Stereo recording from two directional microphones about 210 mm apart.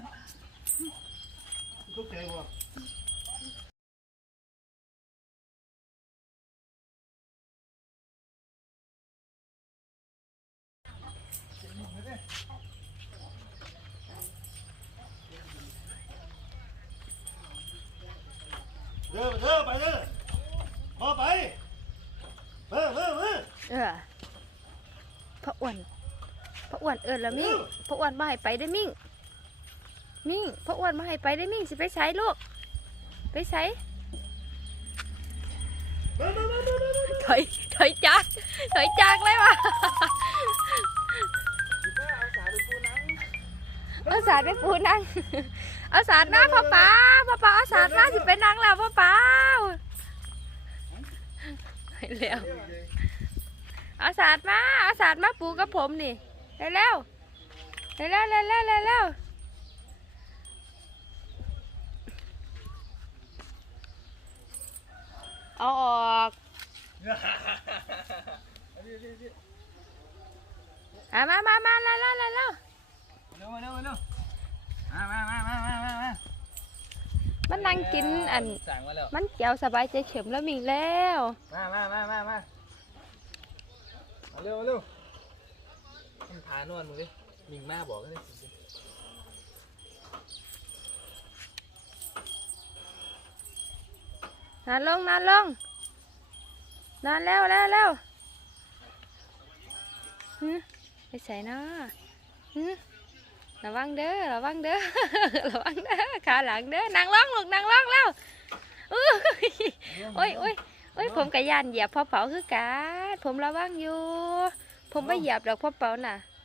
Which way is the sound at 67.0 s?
45° left (ahead or behind).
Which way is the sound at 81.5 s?
20° left (ahead or behind).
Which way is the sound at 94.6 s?
15° right (ahead or behind).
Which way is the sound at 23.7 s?
10° right (ahead or behind).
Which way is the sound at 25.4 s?
15° right (ahead or behind).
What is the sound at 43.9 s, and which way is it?
Speech, 20° right (ahead or behind).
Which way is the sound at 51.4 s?
Centre (ahead or behind).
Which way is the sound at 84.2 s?
25° left (ahead or behind).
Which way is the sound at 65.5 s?
Centre (ahead or behind).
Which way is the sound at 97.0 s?
15° right (ahead or behind).